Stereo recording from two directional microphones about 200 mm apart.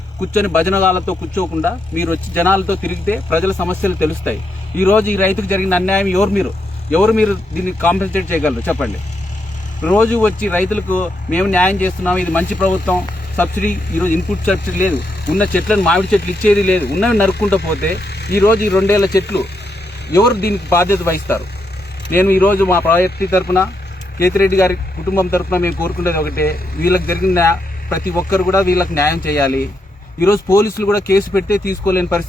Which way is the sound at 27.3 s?
15° left (ahead or behind).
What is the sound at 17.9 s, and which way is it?
Vehicle, 55° left (ahead or behind).